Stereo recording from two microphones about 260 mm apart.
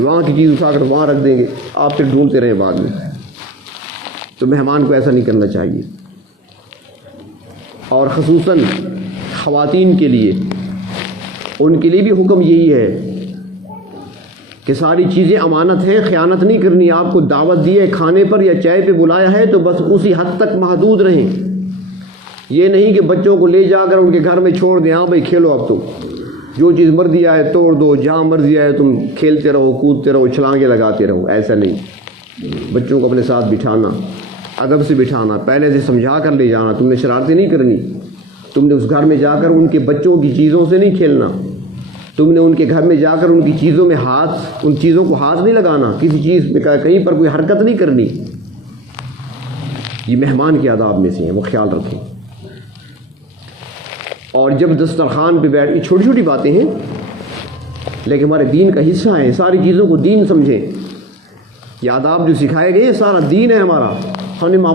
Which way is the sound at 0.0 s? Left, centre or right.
Right.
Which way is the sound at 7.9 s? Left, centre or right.
Right.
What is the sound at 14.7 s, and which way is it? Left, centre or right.
Speech, right.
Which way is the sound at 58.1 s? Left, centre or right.
Right.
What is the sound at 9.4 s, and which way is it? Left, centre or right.
Speech, right.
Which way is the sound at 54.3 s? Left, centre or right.
Right.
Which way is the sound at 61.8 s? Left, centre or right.
Right.